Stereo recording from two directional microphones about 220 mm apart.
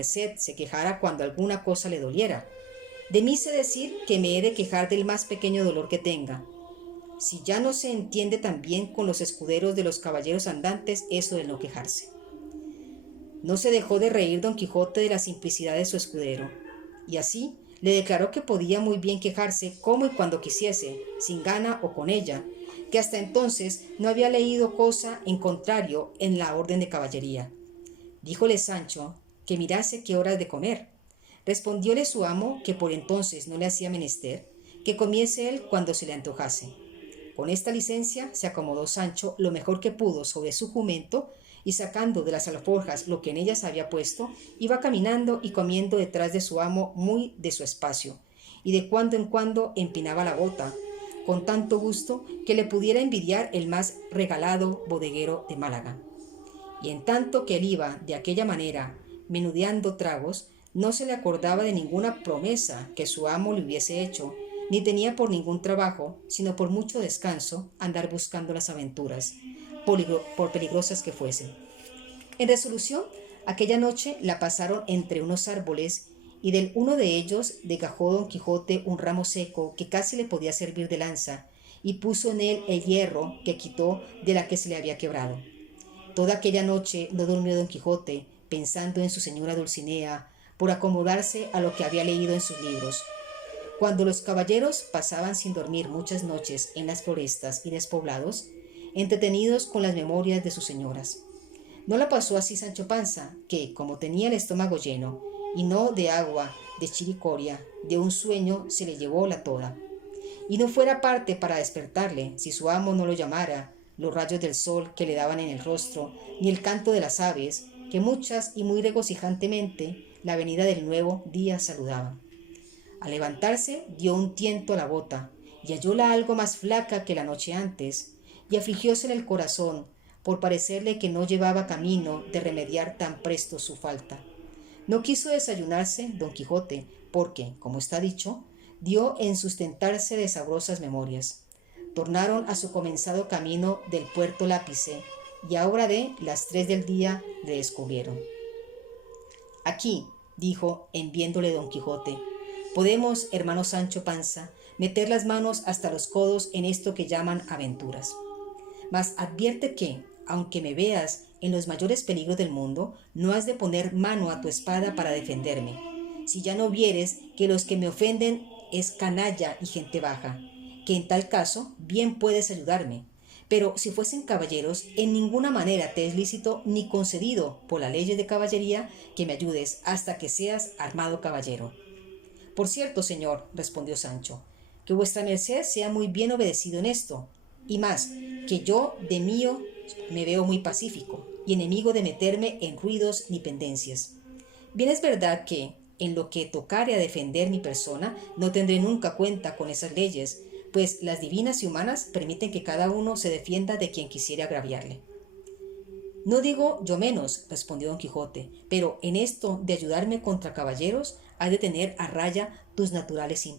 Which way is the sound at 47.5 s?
40° right (ahead or behind).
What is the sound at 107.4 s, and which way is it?
Speech, 45° right (ahead or behind).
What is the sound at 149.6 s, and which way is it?
Speech, 45° right (ahead or behind).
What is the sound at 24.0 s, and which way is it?
Speech, 40° right (ahead or behind).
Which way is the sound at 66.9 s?
45° right (ahead or behind).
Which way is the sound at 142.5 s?
45° right (ahead or behind).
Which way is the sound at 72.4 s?
40° right (ahead or behind).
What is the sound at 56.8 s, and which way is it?
Speech, 45° right (ahead or behind).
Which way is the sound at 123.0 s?
45° right (ahead or behind).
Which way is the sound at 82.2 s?
45° right (ahead or behind).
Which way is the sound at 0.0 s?
40° right (ahead or behind).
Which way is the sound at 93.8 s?
40° right (ahead or behind).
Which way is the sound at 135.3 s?
45° right (ahead or behind).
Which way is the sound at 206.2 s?
45° right (ahead or behind).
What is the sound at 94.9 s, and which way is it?
Speech, 40° right (ahead or behind).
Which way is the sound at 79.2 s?
45° right (ahead or behind).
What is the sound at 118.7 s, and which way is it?
Speech, 40° right (ahead or behind).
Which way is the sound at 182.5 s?
45° right (ahead or behind).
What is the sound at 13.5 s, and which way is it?
Speech, 45° right (ahead or behind).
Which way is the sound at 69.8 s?
40° right (ahead or behind).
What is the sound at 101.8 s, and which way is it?
Speech, 45° right (ahead or behind).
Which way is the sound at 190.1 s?
45° right (ahead or behind).